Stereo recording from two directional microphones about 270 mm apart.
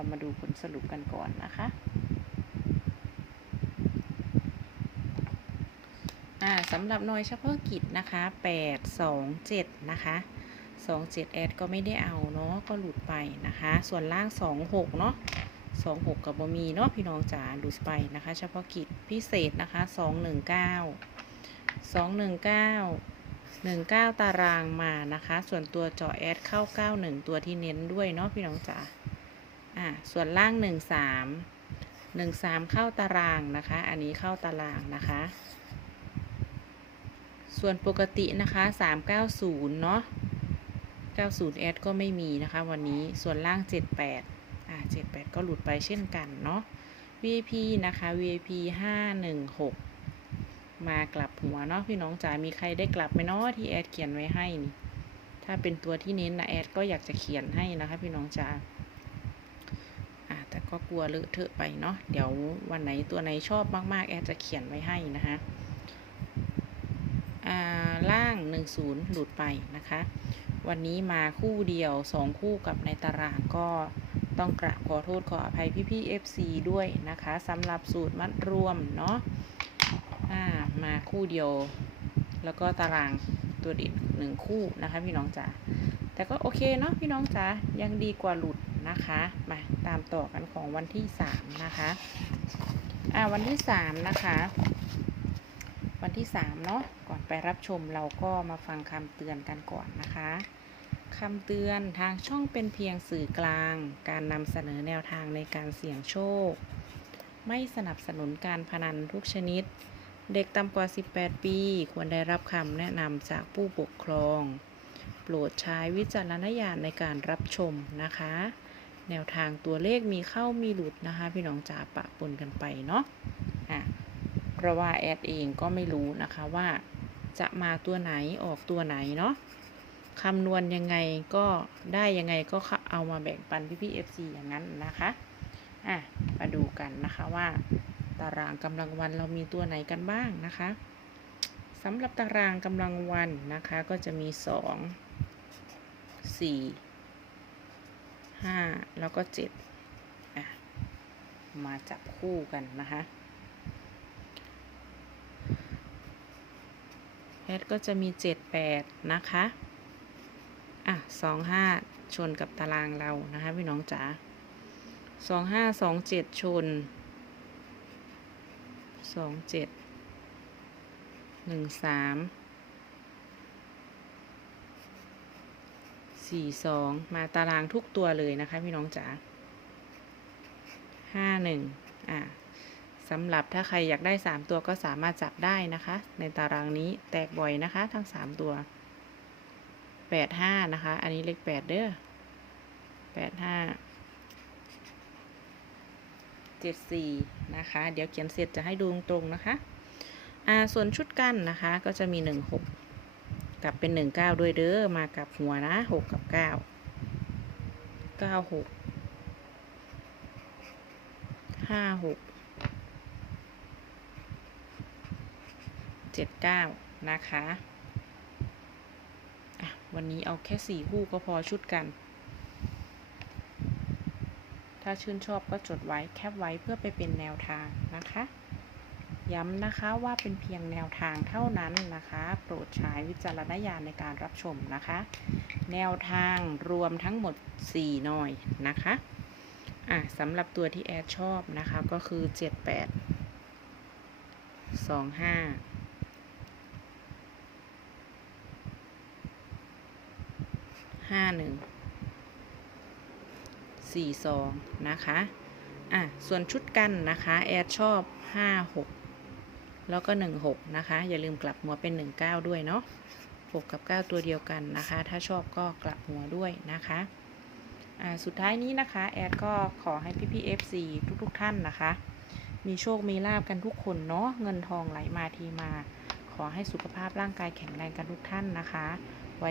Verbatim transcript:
มาดูผลสรุปกันก่อนนะคะอ่าสำหรับหน่วยเฉพาะกิจนะคะแปดสองเจ็ดนะคะสองเจ็ดแอดก็ไม่ได้เอาเนาะก็หลุดไปนะคะส่วนล่างสองหกเนาะสองหกกับบะมีเนาะพี่น้องจ๋าหลุดไปนะคะเฉพาะกิจพิเศษนะคะสองหนึ่งเก้าสองหนึ่งเก้าหนึ่งเก้าตารางมานะคะส่วนตัวจอแอดเข้าเก้าหนึ่งตัวที่เน้นด้วยเนาะพี่น้องจ๋าอ่าส่วนล่างหนึ่งสามหนึ่งสามเข้าตารางนะคะอันนี้เข้าตารางนะคะส่วนปกตินะคะสามเก้าศูนย์เนาะเก้าศูนย์แอดก็ไม่มีนะคะวันนี้ส่วนล่างเจ็ดแปดอ่าเจ็ดแปดก็หลุดไปเช่นกันเนาะ วี ไอ พี นะคะ วี ไอ พี ห้าหนึ่งหกมากลับหัวเนาะพี่น้องจ๋ามีใครได้กลับไหมเนาะที่แอดเขียนไว้ให้นี่ถ้าเป็นตัวที่เน้นนะแอดก็อยากจะเขียนให้นะคะพี่น้องจ๋าอ่าแต่ก็กลัวเลอะเทอะไปเนาะเดี๋ยววันไหนตัวไหนชอบมากๆแอดจะเขียนไว้ให้นะคะอ่าล่างหนึ่งศูนย์หลุดไปนะคะวันนี้มาคู่เดียวสองคู่กับในตารางก็ต้องกราบขอโทษขออภัยพี่พี่ เอฟ ซี ด้วยนะคะสำหรับสูตรมัดรวมเนาะอ่ามาคู่เดียวแล้วก็ตารางตัวเด่นหนึ่งคู่นะคะพี่น้องจ๋าแต่ก็โอเคเนาะพี่น้องจ๋ายังดีกว่าหลุดนะคะมาตามต่อกันของวันที่สามนะคะอ่าวันที่สามนะคะวันที่สามเนาะก่อนไปรับชมเราก็มาฟังคำเตือนกันก่อนนะคะคำเตือนทางช่องเป็นเพียงสื่อกลางการนำเสนอแนวทางในการเสี่ยงโชคไม่สนับสนุนการพนันทุกชนิดเด็กต่ำกว่าสิบแปดปีควรได้รับคำแนะนำจากผู้ปกครองโปรดใช้วิจารณญาณในการรับชมนะคะแนวทางตัวเลขมีเข้ามีหลุดนะคะพี่น้องจ๋าปะปนกันไปเนาะอ่ะเพราะว่าแอดเองก็ไม่รู้นะคะว่าจะมาตัวไหนออกตัวไหนเนาะคำนวณยังไงก็ได้ยังไงก็เอามาแบ่งปันพี่พี่ เอฟ ซี อย่างนั้นนะคะอ่ะมาดูกันนะคะว่าตารางกำลังวันเรามีตัวไหนกันบ้างนะคะสำหรับตารางกำลังวันนะคะก็จะมีสอง สี่ ห้าแล้วก็เจ็ดอ่ะมาจับคู่กันนะคะแอดก็จะมีเจ็ด แปดนะคะอ่ะสอง ห้าชนกับตารางเรานะคะพี่น้องจ๋าสอง ห้า สอง เจ็ดชนสอง เจ็ด หนึ่ง สาม สี่ สองมาตารางทุกตัวเลยนะคะพี่น้องจ๋าห้า หนึ่งอ่ะสำหรับถ้าใครอยากได้สามตัวก็สามารถจับได้นะคะในตารางนี้แตกบ่อยนะคะทั้งสามตัวแปด ห้านะคะอันนี้เลขแปดเด้อแปด ห้า เจ็ด สี่นะคะเดี๋ยวเขียนเสร็จจะให้ดูตรงๆนะคะอ่าส่วนชุดกันนะคะก็จะมีหนึ่ง หกกลับเป็นหนึ่ง เก้าด้วยเด้อมากับหัวนะหกกับเก้า เก้า หก ห้า หกเจ็ด เก้านะคะอ่ะวันนี้เอาแค่สี่คู่ก็พอชุดกันถ้าชื่นชอบก็จดไว้แคปไว้เพื่อไปเป็นแนวทางนะคะย้ำนะคะว่าเป็นเพียงแนวทางเท่านั้นนะคะโปรดใช้วิจารณญาณในการรับชมนะคะแนวทางรวมทั้งหมดสี่หน่วยนะคะอ่ะสำหรับตัวที่แอดชอบนะคะก็คือเจ็ด แปด สอง ห้าห้า หนึ่ง สี่ สองนะคะอ่ะส่วนชุดกันนะคะแอดชอบห้า หกแล้วก็หนึ่ง หกนะคะอย่าลืมกลับหัวเป็นหนึ่ง เก้าด้วยเนาะหกกับเก้าตัวเดียวกันนะคะถ้าชอบก็กลับหัวด้วยนะคะอ่าสุดท้ายนี้นะคะแอดก็ขอให้พี่พี่ เอฟ ซี ทุกๆท่านนะคะมีโชคมีลาภกันทุกคนเนาะเงินทองไหลมาทีมาขอให้สุขภาพร่างกายแข็งแรงกันทุกท่านนะคะ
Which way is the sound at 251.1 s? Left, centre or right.
Right.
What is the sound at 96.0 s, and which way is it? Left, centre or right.
A woman's voice, centre.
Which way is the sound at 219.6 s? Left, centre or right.
Right.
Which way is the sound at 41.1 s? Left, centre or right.
Right.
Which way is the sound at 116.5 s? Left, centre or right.
Right.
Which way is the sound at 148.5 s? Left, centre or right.
Right.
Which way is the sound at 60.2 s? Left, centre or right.
Right.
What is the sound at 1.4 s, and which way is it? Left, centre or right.
Speech, centre.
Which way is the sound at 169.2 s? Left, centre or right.
Right.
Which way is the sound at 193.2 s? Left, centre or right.
Right.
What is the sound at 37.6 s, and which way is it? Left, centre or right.
A woman's voice, right.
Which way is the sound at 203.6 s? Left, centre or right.
Right.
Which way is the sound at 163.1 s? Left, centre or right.
Right.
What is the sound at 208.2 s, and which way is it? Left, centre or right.
Speech, right.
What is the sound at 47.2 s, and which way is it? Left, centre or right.
Speech, right.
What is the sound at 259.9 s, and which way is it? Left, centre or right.
Speech, right.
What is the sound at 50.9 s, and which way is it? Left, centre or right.
Speech, right.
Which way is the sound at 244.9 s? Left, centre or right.
Right.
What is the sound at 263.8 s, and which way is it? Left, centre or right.
A woman's voice, right.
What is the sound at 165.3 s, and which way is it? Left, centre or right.
Speech, right.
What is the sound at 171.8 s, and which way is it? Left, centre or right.
A woman's voice, right.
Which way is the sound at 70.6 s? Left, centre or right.
Right.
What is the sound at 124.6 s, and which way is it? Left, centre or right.
Speech, centre.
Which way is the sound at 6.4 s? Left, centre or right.
Centre.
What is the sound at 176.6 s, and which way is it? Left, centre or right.
Speech, right.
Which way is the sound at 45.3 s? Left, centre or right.
Right.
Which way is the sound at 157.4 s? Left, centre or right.
Right.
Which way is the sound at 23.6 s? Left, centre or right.
Right.